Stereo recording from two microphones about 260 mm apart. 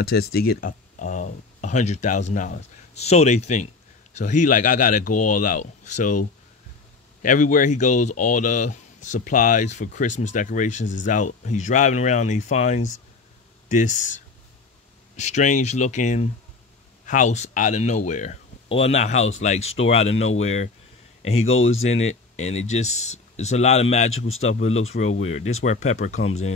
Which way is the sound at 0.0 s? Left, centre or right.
Left.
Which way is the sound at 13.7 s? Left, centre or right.
Left.